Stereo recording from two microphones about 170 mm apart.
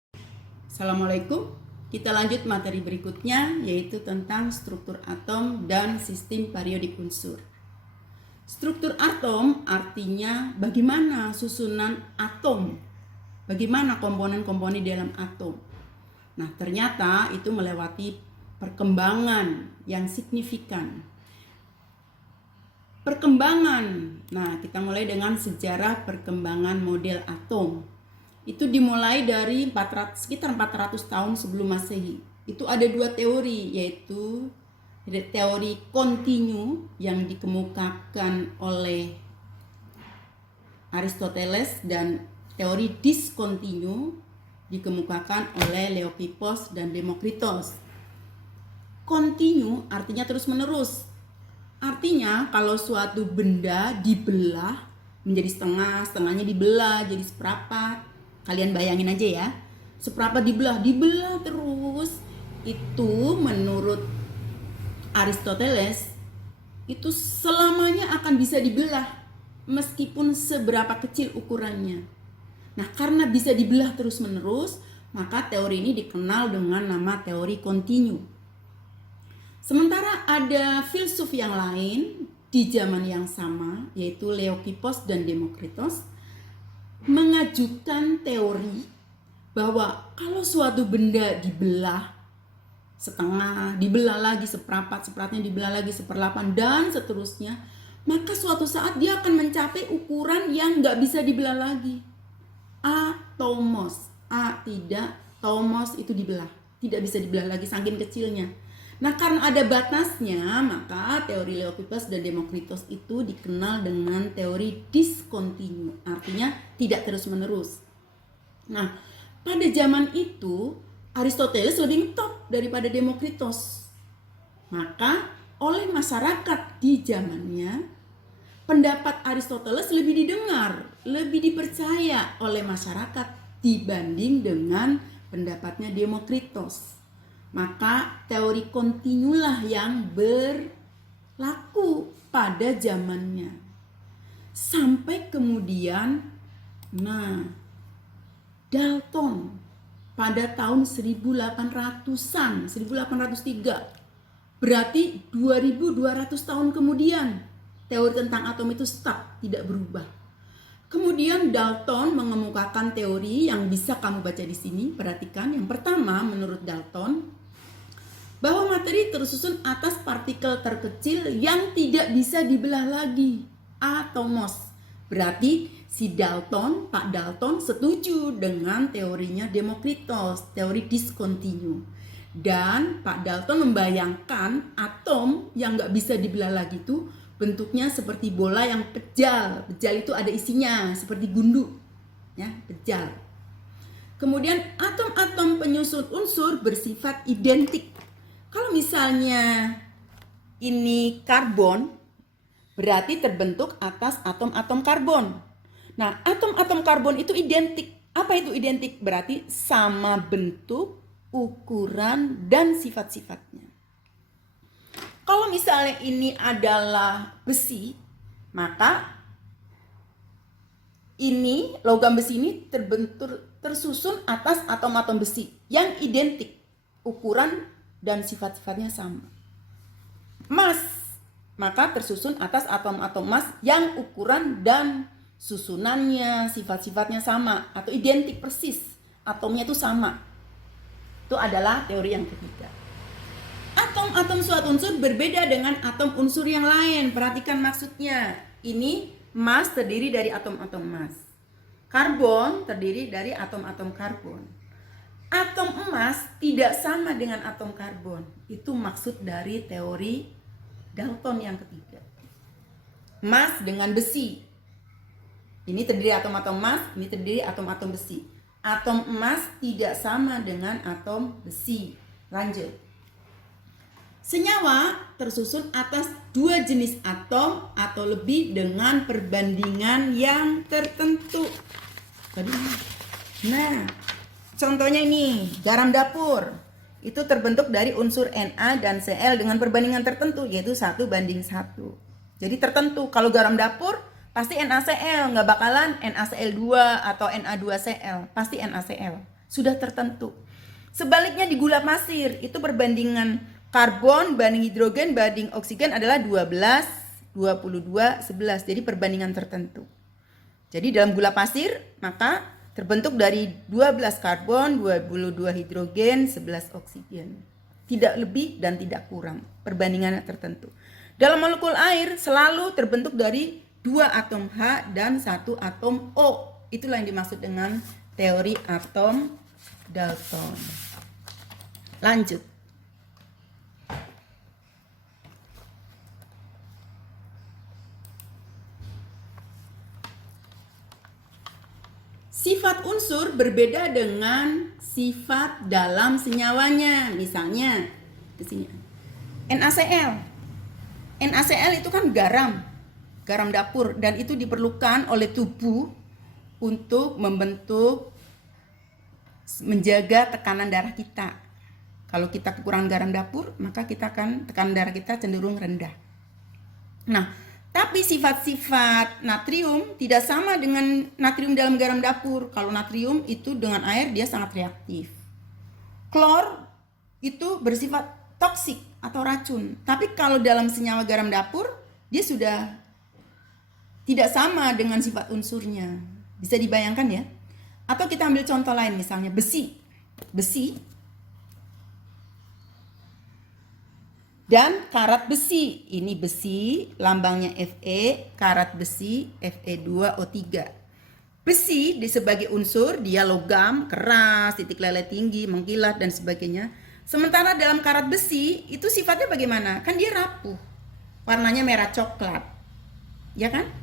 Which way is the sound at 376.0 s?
55° right (ahead or behind).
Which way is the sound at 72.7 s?
30° right (ahead or behind).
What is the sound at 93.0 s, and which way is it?
A woman's voice, 30° right (ahead or behind).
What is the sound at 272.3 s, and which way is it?
Speech, 20° right (ahead or behind).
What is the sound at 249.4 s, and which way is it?
A woman's voice, 5° right (ahead or behind).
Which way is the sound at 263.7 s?
30° right (ahead or behind).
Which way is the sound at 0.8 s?
35° right (ahead or behind).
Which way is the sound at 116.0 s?
30° right (ahead or behind).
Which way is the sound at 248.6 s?
25° right (ahead or behind).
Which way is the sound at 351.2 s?
65° right (ahead or behind).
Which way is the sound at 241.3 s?
15° right (ahead or behind).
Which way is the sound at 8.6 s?
35° right (ahead or behind).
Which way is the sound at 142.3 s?
30° right (ahead or behind).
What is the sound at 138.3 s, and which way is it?
A woman's voice, 25° right (ahead or behind).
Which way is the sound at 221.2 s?
20° right (ahead or behind).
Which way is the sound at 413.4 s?
65° right (ahead or behind).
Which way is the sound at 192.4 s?
30° right (ahead or behind).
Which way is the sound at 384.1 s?
50° right (ahead or behind).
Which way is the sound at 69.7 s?
30° right (ahead or behind).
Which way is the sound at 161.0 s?
30° right (ahead or behind).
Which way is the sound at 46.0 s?
30° right (ahead or behind).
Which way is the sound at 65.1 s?
30° right (ahead or behind).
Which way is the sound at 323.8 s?
70° right (ahead or behind).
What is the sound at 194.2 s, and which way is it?
A woman's voice, 30° right (ahead or behind).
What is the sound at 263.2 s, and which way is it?
A woman's voice, 50° right (ahead or behind).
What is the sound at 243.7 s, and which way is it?
A woman's voice, 35° right (ahead or behind).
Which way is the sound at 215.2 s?
35° right (ahead or behind).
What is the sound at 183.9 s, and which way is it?
A woman's voice, 30° right (ahead or behind).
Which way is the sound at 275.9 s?
40° right (ahead or behind).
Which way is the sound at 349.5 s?
60° right (ahead or behind).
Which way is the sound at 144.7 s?
30° right (ahead or behind).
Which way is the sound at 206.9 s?
35° right (ahead or behind).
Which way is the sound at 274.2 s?
40° right (ahead or behind).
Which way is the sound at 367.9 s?
60° right (ahead or behind).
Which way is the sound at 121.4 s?
30° right (ahead or behind).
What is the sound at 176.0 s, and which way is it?
Speech, 30° right (ahead or behind).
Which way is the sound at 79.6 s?
30° right (ahead or behind).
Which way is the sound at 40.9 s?
30° right (ahead or behind).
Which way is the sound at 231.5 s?
35° right (ahead or behind).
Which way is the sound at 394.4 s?
40° right (ahead or behind).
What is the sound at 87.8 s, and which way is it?
A woman's voice, 25° right (ahead or behind).